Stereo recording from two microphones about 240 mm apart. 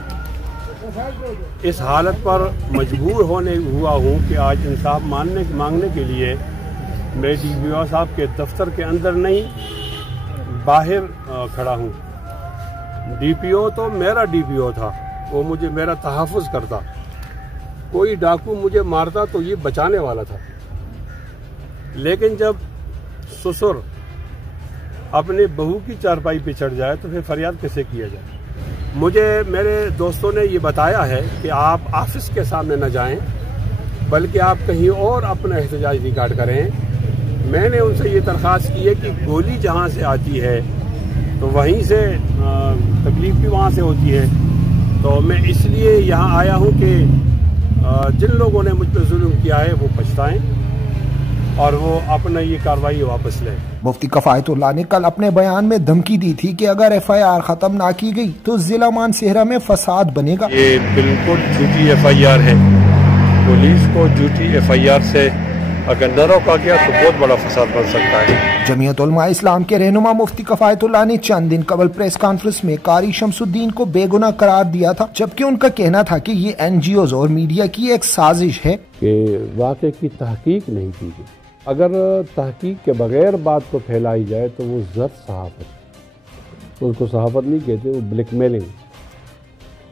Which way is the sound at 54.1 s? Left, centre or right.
Centre.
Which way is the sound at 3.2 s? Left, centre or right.
Centre.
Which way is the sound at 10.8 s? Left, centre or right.
Centre.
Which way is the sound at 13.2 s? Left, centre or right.
Centre.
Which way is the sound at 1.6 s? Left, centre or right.
Centre.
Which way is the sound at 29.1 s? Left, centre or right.
Centre.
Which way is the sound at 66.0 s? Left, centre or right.
Centre.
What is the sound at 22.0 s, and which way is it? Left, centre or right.
Speech, centre.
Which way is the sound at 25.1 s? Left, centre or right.
Centre.